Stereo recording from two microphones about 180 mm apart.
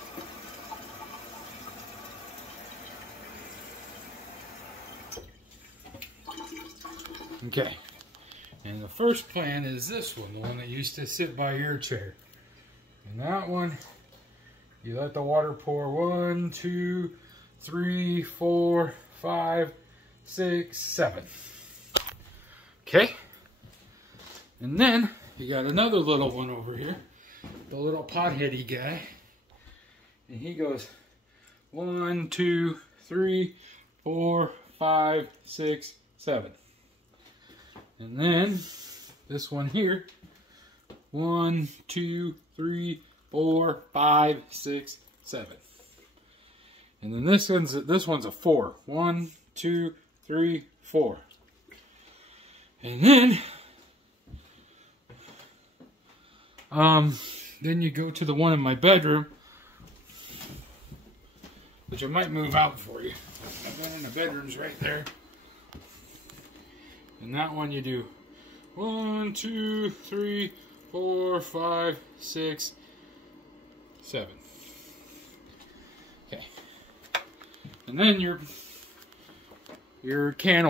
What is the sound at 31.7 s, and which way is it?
Speech, 5° left (ahead or behind).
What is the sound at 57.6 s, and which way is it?
Speech, 50° right (ahead or behind).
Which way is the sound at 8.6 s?
40° right (ahead or behind).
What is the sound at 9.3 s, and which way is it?
Speech, 55° right (ahead or behind).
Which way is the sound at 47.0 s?
30° right (ahead or behind).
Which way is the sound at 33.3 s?
35° right (ahead or behind).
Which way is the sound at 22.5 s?
Centre (ahead or behind).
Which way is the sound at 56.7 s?
15° right (ahead or behind).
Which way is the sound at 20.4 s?
10° right (ahead or behind).